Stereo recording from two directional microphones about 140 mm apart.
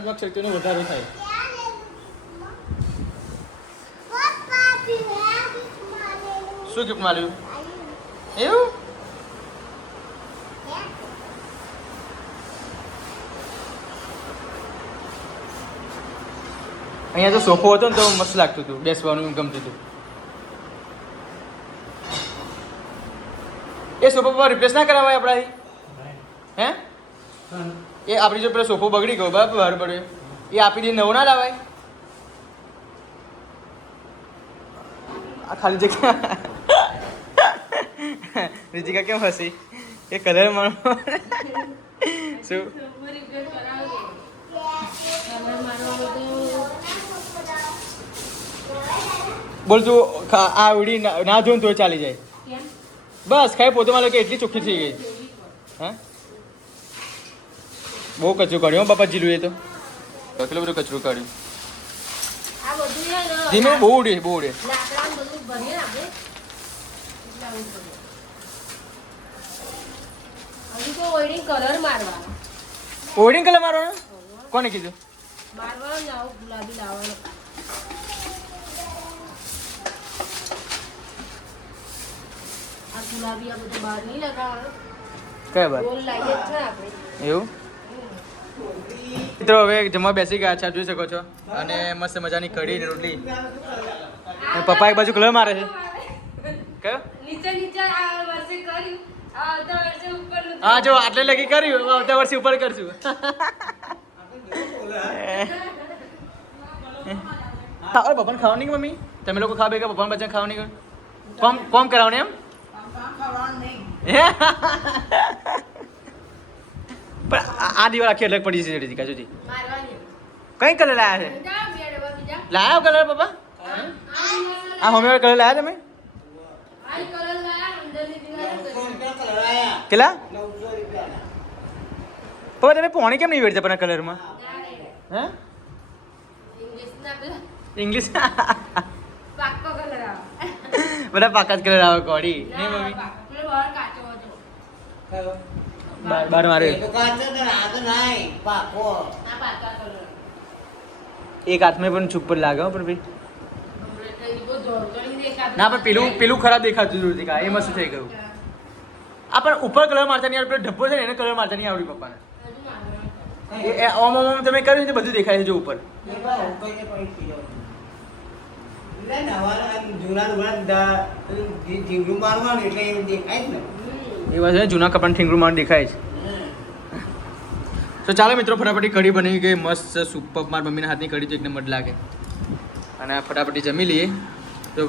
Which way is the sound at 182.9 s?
15° left (ahead or behind).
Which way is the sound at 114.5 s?
40° left (ahead or behind).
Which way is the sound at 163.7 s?
15° left (ahead or behind).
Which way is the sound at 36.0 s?
10° left (ahead or behind).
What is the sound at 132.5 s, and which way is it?
A man's voice, 20° left (ahead or behind).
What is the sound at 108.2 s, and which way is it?
A woman's voice, 20° right (ahead or behind).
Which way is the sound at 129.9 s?
20° left (ahead or behind).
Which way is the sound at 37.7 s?
15° left (ahead or behind).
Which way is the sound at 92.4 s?
5° left (ahead or behind).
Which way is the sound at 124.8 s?
30° left (ahead or behind).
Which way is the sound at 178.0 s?
5° left (ahead or behind).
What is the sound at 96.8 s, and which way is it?
A man's voice, 10° left (ahead or behind).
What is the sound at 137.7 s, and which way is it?
A man's voice, 10° left (ahead or behind).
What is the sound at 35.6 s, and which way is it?
A woman's voice, 20° left (ahead or behind).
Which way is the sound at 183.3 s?
5° left (ahead or behind).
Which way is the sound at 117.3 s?
10° left (ahead or behind).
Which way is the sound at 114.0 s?
10° left (ahead or behind).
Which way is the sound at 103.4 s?
20° left (ahead or behind).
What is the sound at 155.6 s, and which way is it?
A man's voice, 10° left (ahead or behind).